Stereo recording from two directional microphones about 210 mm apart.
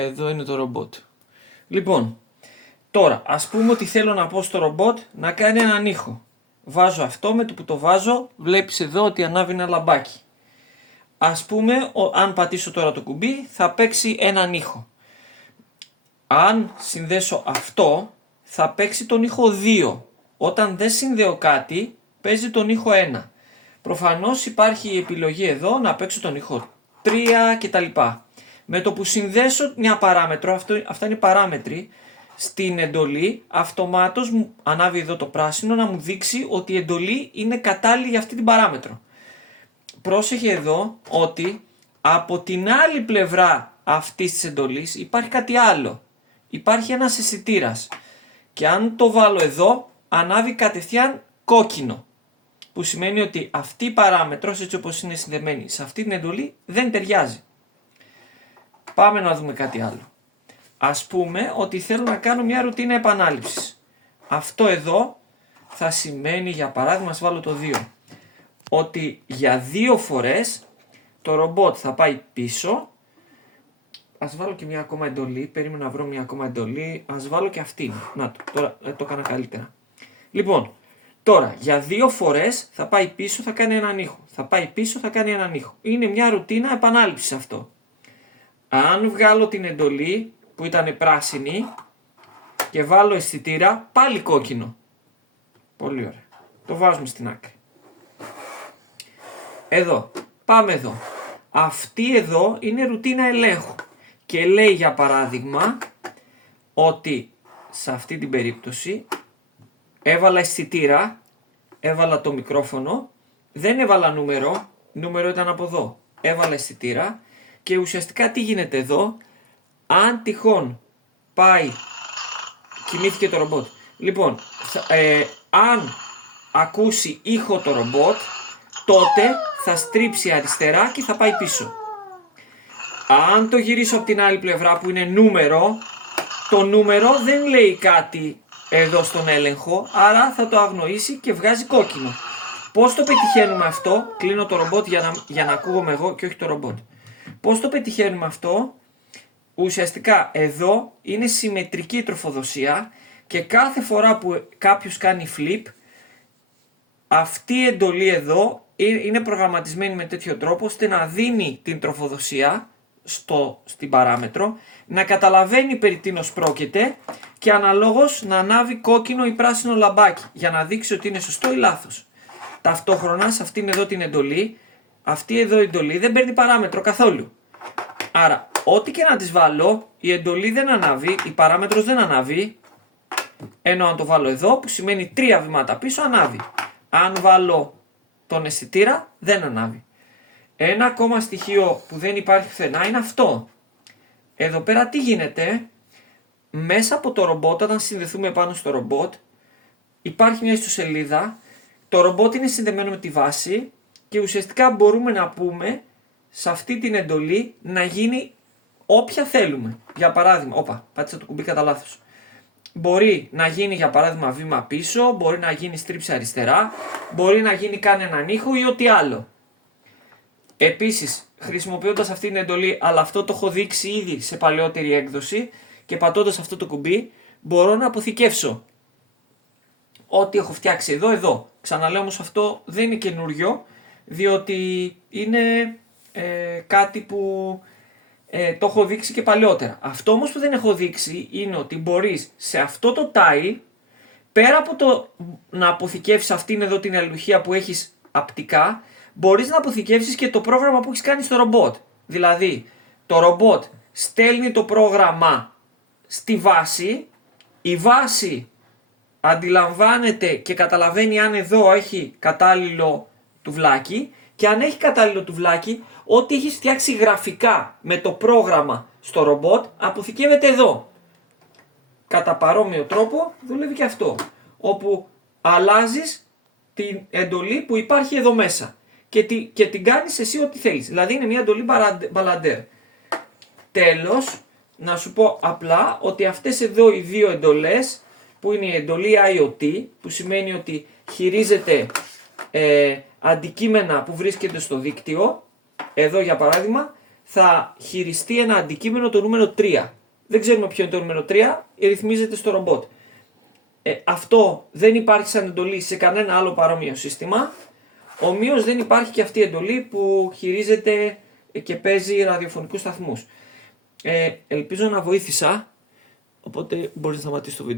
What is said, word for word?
Εδώ είναι το ρομπότ. Λοιπόν, τώρα ας πούμε ότι θέλω να πω στο ρομπότ να κάνει έναν ήχο. Βάζω αυτό, με το που το βάζω βλέπεις εδώ ότι ανάβει ένα λαμπάκι. Ας πούμε, αν πατήσω τώρα το κουμπί θα παίξει έναν ήχο. Αν συνδέσω αυτό θα παίξει τον ήχο δύο. Όταν δεν συνδέω κάτι παίζει τον ήχο ένα. Προφανώς υπάρχει η επιλογή εδώ να παίξω τον ήχο τρία κτλ. Με το που συνδέσω μια παράμετρο, αυτό, αυτά είναι οι παράμετροι, στην εντολή αυτομάτως μου ανάβει εδώ το πράσινο να μου δείξει ότι η εντολή είναι κατάλληλη για αυτή την παράμετρο. Πρόσεχε εδώ ότι από την άλλη πλευρά αυτής της εντολής υπάρχει κάτι άλλο. Υπάρχει ένας αισθητήρας και αν το βάλω εδώ ανάβει κατευθείαν κόκκινο. Που σημαίνει ότι αυτή η παράμετρος έτσι όπως είναι συνδεμένη σε αυτή την εντολή δεν ταιριάζει. Πάμε να δούμε κάτι άλλο. Ας πούμε ότι θέλω να κάνω μια ρουτίνα επανάληψης. Αυτό εδώ θα σημαίνει, για παράδειγμα, ας βάλω το δύο. Ότι για δύο φορές το ρομπότ θα πάει πίσω. Ας βάλω και μια ακόμα εντολή. Περίμενα να βρω μια ακόμα εντολή. Ας βάλω και αυτή. Να το, τώρα το έκανα καλύτερα. Λοιπόν, τώρα για δύο φορές θα πάει πίσω, θα κάνει έναν ήχο. Θα πάει πίσω, θα κάνει έναν ήχο. Είναι μια ρουτίνα επανάληψης αυτό. Αν βγάλω την εντολή που ήταν πράσινη και βάλω αισθητήρα, πάλι κόκκινο. Πολύ ωραία. Το βάζουμε στην άκρη. Εδώ. Πάμε εδώ. Αυτή εδώ είναι ρουτίνα ελέγχου. Και λέει για παράδειγμα ότι σε αυτή την περίπτωση έβαλα αισθητήρα, έβαλα το μικρόφωνο, δεν έβαλα νούμερο, νούμερο ήταν από εδώ. Έβαλα αισθητήρα και ουσιαστικά τι γίνεται εδώ, αν τυχόν πάει, κοιμήθηκε το ρομπότ. Λοιπόν, ε, αν ακούσει ήχο το ρομπότ, τότε θα στρίψει αριστερά και θα πάει πίσω. Αν το γυρίσω από την άλλη πλευρά που είναι νούμερο, το νούμερο δεν λέει κάτι εδώ στον έλεγχο, άρα θα το αγνοήσει και βγάζει κόκκινο. Πώς το πετυχαίνουμε αυτό, κλείνω το ρομπότ για να, για να ακούγομαι εγώ και όχι το ρομπότ. Πώς το πετυχαίνουμε αυτό, ουσιαστικά εδώ είναι συμμετρική η τροφοδοσία και κάθε φορά που κάποιος κάνει flip, αυτή η εντολή εδώ είναι προγραμματισμένη με τέτοιο τρόπο ώστε να δίνει την τροφοδοσία στο, στην παράμετρο, να καταλαβαίνει περί τίνος πρόκειται και αναλόγως να ανάβει κόκκινο ή πράσινο λαμπάκι για να δείξει ότι είναι σωστό ή λάθος. Ταυτόχρονα σε αυτήν εδώ την εντολή, αυτή εδώ η εντολή δεν παίρνει παράμετρο καθόλου. Άρα ό,τι και να της βάλω, η εντολή δεν ανάβει, η παράμετρος δεν ανάβει. Ενώ αν το βάλω εδώ, που σημαίνει τρία βήματα πίσω, ανάβει. Αν βάλω τον αισθητήρα, δεν ανάβει. Ένα ακόμα στοιχείο που δεν υπάρχει πουθενά είναι αυτό. Εδώ πέρα τι γίνεται? Μέσα από το ρομπότ, όταν συνδεθούμε πάνω στο ρομπότ, υπάρχει μια ιστοσελίδα. Το ρομπότ είναι συνδεμένο με τη βάση και ουσιαστικά μπορούμε να πούμε σε αυτή την εντολή να γίνει όποια θέλουμε. Για παράδειγμα, όπα, πάτησα το κουμπί κατά λάθος. Μπορεί να γίνει για παράδειγμα βήμα πίσω, μπορεί να γίνει στρίψη αριστερά, μπορεί να γίνει κανέναν ήχο ή ό,τι άλλο. Επίσης, χρησιμοποιώντας αυτή την εντολή, αλλά αυτό το έχω δείξει ήδη σε παλαιότερη έκδοση και πατώντας αυτό το κουμπί, μπορώ να αποθηκεύσω ό,τι έχω φτιάξει εδώ, εδώ. Ξαναλέω όμως αυτό δεν είναι καινούριο, διότι είναι ε, κάτι που ε, το έχω δείξει και παλαιότερα. Αυτό όμως που δεν έχω δείξει είναι ότι μπορείς σε αυτό το tile, πέρα από το να αποθηκεύσεις αυτήν εδώ την αλληλουχία που έχεις απτικά, μπορείς να αποθηκεύσεις και το πρόγραμμα που έχεις κάνει στο ρομπότ. Δηλαδή, το ρομπότ στέλνει το πρόγραμμα στη βάση, η βάση αντιλαμβάνεται και καταλαβαίνει αν εδώ έχει κατάλληλο τουβλάκι και αν έχει κατάλληλο τουβλάκι, ό,τι έχεις φτιάξει γραφικά με το πρόγραμμα στο ρομπότ αποθηκεύεται εδώ. Κατά παρόμοιο τρόπο δουλεύει και αυτό, όπου αλλάζεις την εντολή που υπάρχει εδώ μέσα και, τη, και την κάνεις εσύ ό,τι θέλεις. Δηλαδή είναι μια εντολή μπαλαντέρ. Τέλος, να σου πω απλά ότι αυτές εδώ οι δύο εντολές, που είναι η εντολή άι ο τι, που σημαίνει ότι χειρίζεται ε, αντικείμενα που βρίσκεται στο δίκτυο. Εδώ για παράδειγμα θα χειριστεί ένα αντικείμενο το νούμερο τρία. Δεν ξέρουμε ποιο είναι το νούμερο τρία, ρυθμίζεται στο ρομπότ. Ε, αυτό δεν υπάρχει σαν εντολή σε κανένα άλλο παρόμοιο σύστημα. Ομοίως δεν υπάρχει και αυτή η εντολή που χειρίζεται και παίζει ραδιοφωνικούς σταθμούς. Ε, ελπίζω να βοήθησα, οπότε μπορείς να σταματήσεις το βίντεο.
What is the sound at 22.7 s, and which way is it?
Speech, 35° left (ahead or behind).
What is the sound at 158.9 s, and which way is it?
Speech, 45° left (ahead or behind).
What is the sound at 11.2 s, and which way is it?
Speech, 35° left (ahead or behind).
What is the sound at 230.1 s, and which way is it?
Speech, 40° left (ahead or behind).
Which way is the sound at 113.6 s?
40° left (ahead or behind).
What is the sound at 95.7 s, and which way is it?
Speech, 40° left (ahead or behind).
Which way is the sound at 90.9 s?
40° left (ahead or behind).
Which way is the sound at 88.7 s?
40° left (ahead or behind).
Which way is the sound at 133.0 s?
40° left (ahead or behind).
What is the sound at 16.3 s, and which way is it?
Speech, 30° left (ahead or behind).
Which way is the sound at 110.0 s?
40° left (ahead or behind).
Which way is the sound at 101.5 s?
40° left (ahead or behind).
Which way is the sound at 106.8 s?
40° left (ahead or behind).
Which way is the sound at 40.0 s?
35° left (ahead or behind).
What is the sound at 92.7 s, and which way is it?
Speech, 40° left (ahead or behind).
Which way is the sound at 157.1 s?
45° left (ahead or behind).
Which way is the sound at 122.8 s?
45° left (ahead or behind).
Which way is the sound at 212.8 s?
45° left (ahead or behind).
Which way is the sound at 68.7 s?
45° left (ahead or behind).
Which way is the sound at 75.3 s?
40° left (ahead or behind).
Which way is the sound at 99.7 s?
40° left (ahead or behind).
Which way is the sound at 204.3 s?
40° left (ahead or behind).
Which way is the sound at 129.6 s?
40° left (ahead or behind).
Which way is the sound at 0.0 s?
30° left (ahead or behind).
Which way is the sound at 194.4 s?
40° left (ahead or behind).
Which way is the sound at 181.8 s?
40° left (ahead or behind).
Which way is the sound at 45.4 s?
30° left (ahead or behind).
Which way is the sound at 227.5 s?
35° left (ahead or behind).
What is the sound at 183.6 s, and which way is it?
Speech, 40° left (ahead or behind).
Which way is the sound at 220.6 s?
40° left (ahead or behind).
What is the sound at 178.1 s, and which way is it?
Speech, 40° left (ahead or behind).